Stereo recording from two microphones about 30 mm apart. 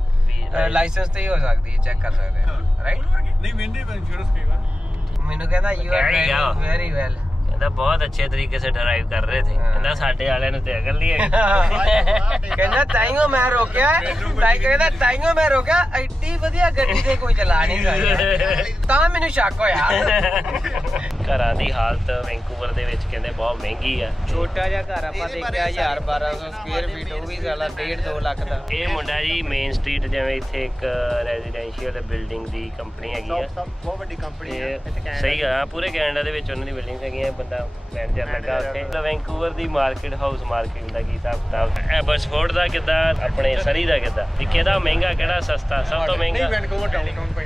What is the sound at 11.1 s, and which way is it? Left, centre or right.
Speech, right.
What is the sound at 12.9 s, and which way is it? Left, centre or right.
Speech, right.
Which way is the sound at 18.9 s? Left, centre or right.
Right.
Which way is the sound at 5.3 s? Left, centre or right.
Right.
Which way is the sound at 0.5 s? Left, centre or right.
Right.